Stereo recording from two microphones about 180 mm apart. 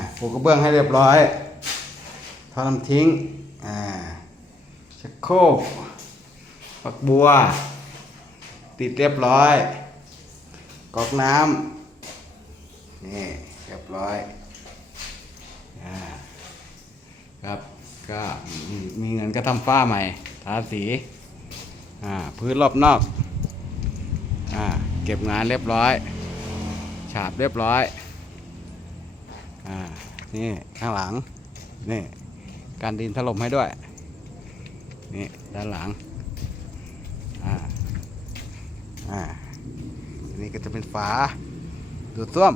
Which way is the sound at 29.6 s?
Centre (ahead or behind).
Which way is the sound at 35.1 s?
5° left (ahead or behind).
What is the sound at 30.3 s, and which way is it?
Speech, 5° right (ahead or behind).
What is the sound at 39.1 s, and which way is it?
Livestock, 15° right (ahead or behind).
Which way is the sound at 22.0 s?
Centre (ahead or behind).